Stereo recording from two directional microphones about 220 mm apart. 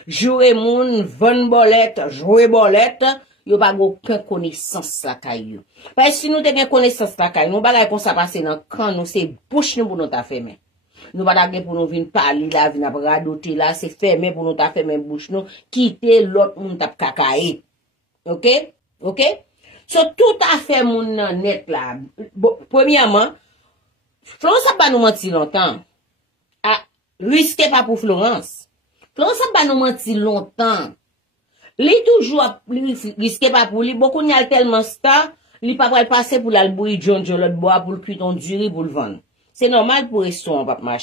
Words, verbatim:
jouer moun, vendre bolette, jouer bolette, yo pas aucun connaissance la caillou. Parce que si nous te gen connaissance la caillou, nous bagay pour ça passer dans quand nous c'est bouche nous pour nous ta fermer. Nous pas d'agen pour nous venir parler là, venir radoter là, c'est fermer pour nous ta fermer bouche nous, quitter l'autre moun t'a kakaé. OK? OK? So tout à fait moun net là. Bon, premièrement, Florence a pas nous menti longtemps. Ah, risquez pas pour Florence. Florence a pas nous menti longtemps. Li toujours risquez pas pour lui. Beaucoup n'y a tellement star, li pas va passer pour l'albouille John John l'autre bois pour le cuiton du riz pour le vendre. C'est normal pour rester on va marcher.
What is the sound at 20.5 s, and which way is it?
A woman's voice, 25° left (ahead or behind).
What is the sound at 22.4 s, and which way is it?
A woman's voice, 25° left (ahead or behind).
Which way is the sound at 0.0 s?
25° left (ahead or behind).